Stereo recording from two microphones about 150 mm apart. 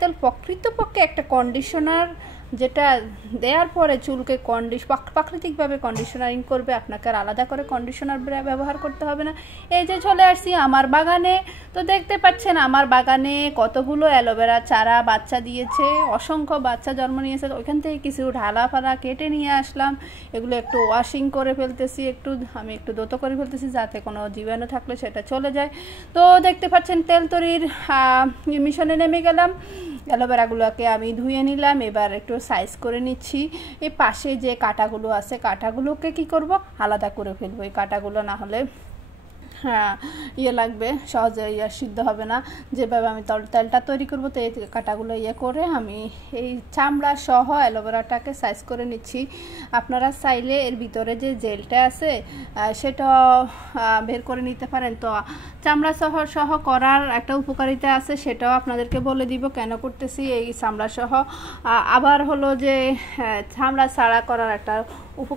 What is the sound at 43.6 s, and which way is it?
A woman's voice, 20° right (ahead or behind).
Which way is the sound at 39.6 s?
35° right (ahead or behind).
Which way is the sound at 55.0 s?
10° right (ahead or behind).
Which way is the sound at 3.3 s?
35° right (ahead or behind).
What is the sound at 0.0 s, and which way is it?
A woman's voice, 30° right (ahead or behind).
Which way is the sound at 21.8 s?
15° right (ahead or behind).